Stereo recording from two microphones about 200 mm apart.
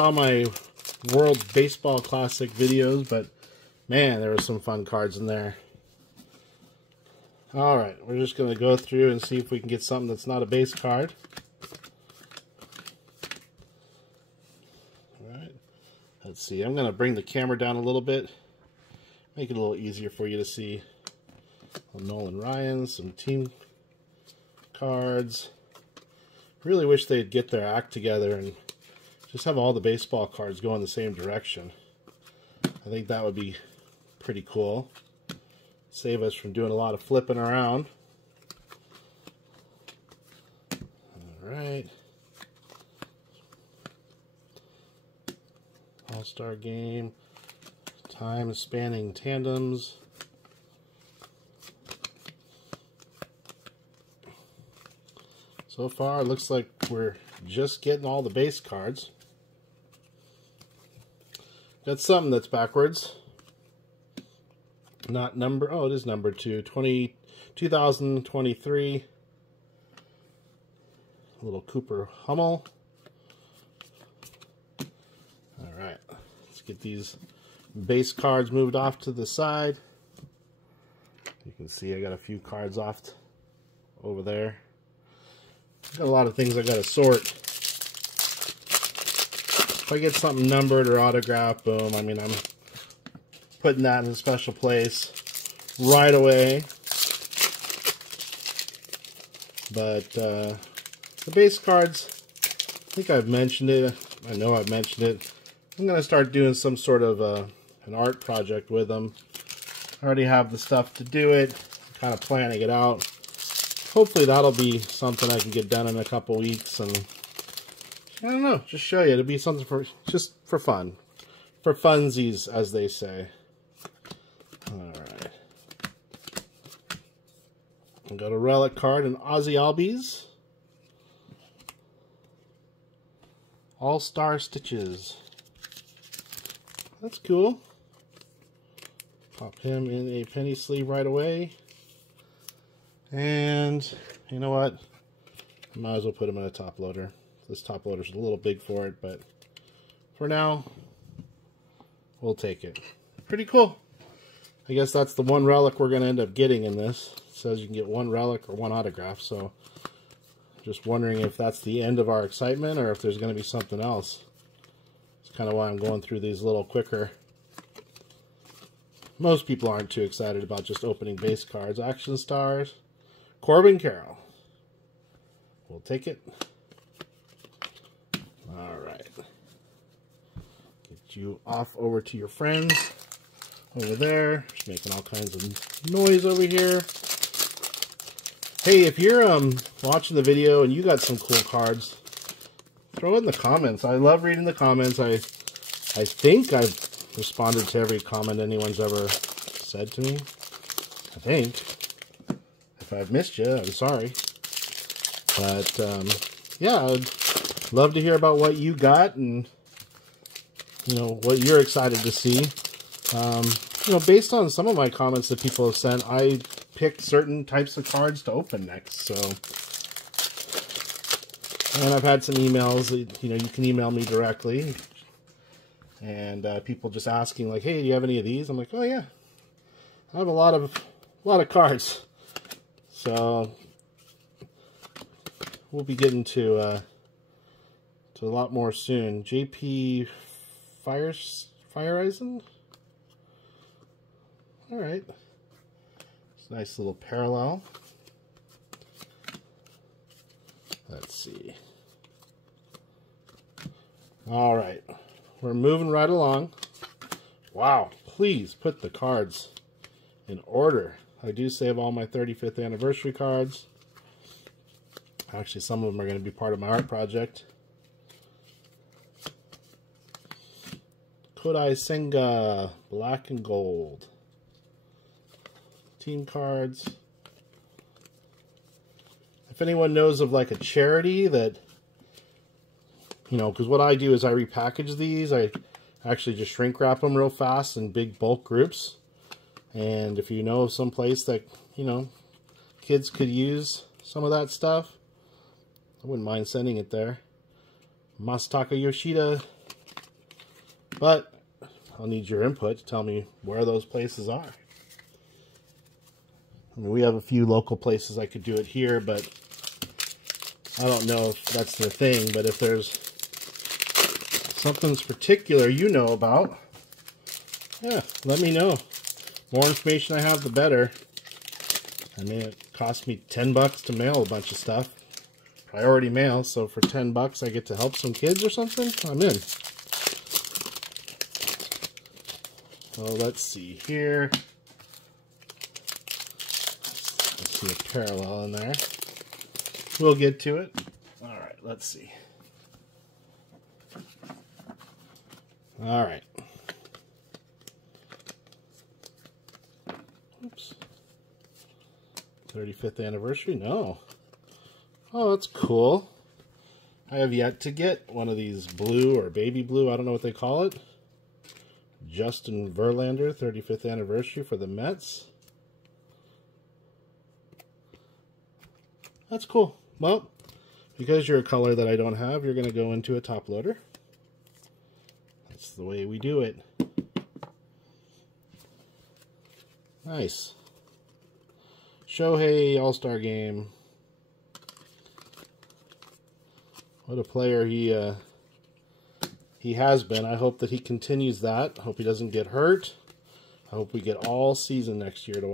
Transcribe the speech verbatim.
my World Baseball Classic videos, but man, there were some fun cards in there. Alright, we're just going to go through and see if we can get something that's not a base card. Alright, let's see. I'm going to bring the camera down a little bit, make it a little easier for you to see. Nolan Ryan, some team cards. Really wish they'd get their act together and just have all the baseball cards go in the same direction. I think that would be pretty cool. Save us from doing a lot of flipping around. Alright. All-Star Game. Time spanning tandems. So far, it looks like we're just getting all the base cards. Got something that's backwards. Not number, oh, it is number two. twenty, two thousand twenty-three. A little Cooper Hummel. Alright, let's get these base cards moved off to the side. You can see I got a few cards off over there. Got a lot of things I got to sort. If I get something numbered or autographed, boom, I mean, I'm putting that in a special place right away. But uh, the base cards, I think I've mentioned it. I know I've mentioned it. I'm going to start doing some sort of uh, an art project with them. I already have the stuff to do it. I'm kind of planning it out. Hopefully that'll be something I can get done in a couple weeks, and I don't know, just show you. It'll be something for just for fun, for funsies, as they say. All right, I got a relic card, an Ozzie Albies, All-Star Stitches. That's cool. Pop him in a penny sleeve right away. And you know what? I might as well put him in a top loader. This top loader's a little big for it, but for now, we'll take it. Pretty cool. I guess that's the one relic we're going to end up getting in this. It says you can get one relic or one autograph, so just wondering if that's the end of our excitement or if there's going to be something else. That's kind of why I'm going through these a little quicker. Most people aren't too excited about just opening base cards. Action Stars. Corbin Carroll. We'll take it. Alright. Get you off over to your friends over there. Just making all kinds of noise over here. Hey, if you're um watching the video and you got some cool cards, throw it in the comments. I love reading the comments. I I think I've responded to every comment anyone's ever said to me. I think. If I've missed you, I'm sorry. But, um, yeah, I'd love to hear about what you got and you know, what you're excited to see. Um, you know, based on some of my comments that people have sent, I picked certain types of cards to open next. So, and I've had some emails. You know, you can email me directly, and uh, people just asking like, "Hey, do you have any of these?" I'm like, "Oh yeah, I have a lot of a lot of cards." So we'll be getting to uh, to a lot more soon. J P Fire Fireisen. All right, it's a nice little parallel. Let's see. All right, we're moving right along. Wow, please put the cards in order. I do save all my thirty-fifth anniversary cards. Actually, some of them are going to be part of my art project. Kodai Senga, black and gold. Team cards. If anyone knows of like a charity that, you know, because what I do is I repackage these. I actually just shrink wrap them real fast in big bulk groups. And if you know some place that, you know, kids could use some of that stuff, I wouldn't mind sending it there. Masataka Yoshida. But I'll need your input to tell me where those places are. I mean, we have a few local places I could do it here, but I don't know if that's their thing. But if there's something particular you know about, yeah, let me know. More information I have, the better. I mean, it cost me ten bucks to mail a bunch of stuff. Priority mail, so for ten bucks I get to help some kids or something. I'm in. So let's see here. Let's see a parallel in there. We'll get to it. All right, let's see. All right. Oops. thirty-fifth anniversary? No. Oh, that's cool. I have yet to get one of these blue or baby blue, I don't know what they call it. Justin Verlander, thirty-fifth anniversary for the Mets. That's cool. Well, because you're a color that I don't have, you're going to go into a top loader. That's the way we do it. Nice. Shohei All-Star Game. What a player he uh, he has been. I hope that he continues that. I hope he doesn't get hurt. I hope we get all season next year to watch.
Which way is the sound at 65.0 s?
30° left (ahead or behind).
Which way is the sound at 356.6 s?
35° left (ahead or behind).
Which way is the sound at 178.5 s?
30° left (ahead or behind).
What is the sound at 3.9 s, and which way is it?
Speech, 35° left (ahead or behind).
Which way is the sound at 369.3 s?
30° left (ahead or behind).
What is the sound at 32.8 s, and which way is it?
Speech, 35° left (ahead or behind).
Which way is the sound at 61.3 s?
30° left (ahead or behind).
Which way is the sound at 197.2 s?
25° left (ahead or behind).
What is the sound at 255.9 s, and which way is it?
Speech, 30° left (ahead or behind).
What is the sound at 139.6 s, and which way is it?
Speech, 30° left (ahead or behind).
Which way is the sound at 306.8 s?
20° left (ahead or behind).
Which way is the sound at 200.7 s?
30° left (ahead or behind).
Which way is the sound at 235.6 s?
30° left (ahead or behind).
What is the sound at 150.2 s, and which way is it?
Speech, 35° left (ahead or behind).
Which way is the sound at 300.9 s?
30° left (ahead or behind).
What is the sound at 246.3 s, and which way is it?
Speech, 40° left (ahead or behind).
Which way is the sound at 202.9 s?
45° left (ahead or behind).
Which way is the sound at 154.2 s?
35° left (ahead or behind).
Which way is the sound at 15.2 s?
35° left (ahead or behind).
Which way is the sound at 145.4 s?
35° left (ahead or behind).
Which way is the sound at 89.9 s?
35° left (ahead or behind).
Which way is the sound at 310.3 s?
40° left (ahead or behind).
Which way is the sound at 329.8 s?
25° left (ahead or behind).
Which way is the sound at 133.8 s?
25° left (ahead or behind).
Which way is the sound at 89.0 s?
30° left (ahead or behind).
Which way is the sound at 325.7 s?
50° left (ahead or behind).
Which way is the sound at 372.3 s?
40° left (ahead or behind).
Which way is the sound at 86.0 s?
40° left (ahead or behind).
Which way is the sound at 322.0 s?
35° left (ahead or behind).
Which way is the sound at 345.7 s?
35° left (ahead or behind).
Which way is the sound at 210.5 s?
25° left (ahead or behind).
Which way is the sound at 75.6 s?
35° left (ahead or behind).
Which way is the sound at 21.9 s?
35° left (ahead or behind).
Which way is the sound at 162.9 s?
30° left (ahead or behind).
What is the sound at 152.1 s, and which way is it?
Speech, 25° left (ahead or behind).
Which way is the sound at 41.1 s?
30° left (ahead or behind).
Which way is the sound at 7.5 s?
40° left (ahead or behind).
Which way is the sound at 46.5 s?
30° left (ahead or behind).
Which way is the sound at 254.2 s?
35° left (ahead or behind).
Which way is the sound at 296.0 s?
20° left (ahead or behind).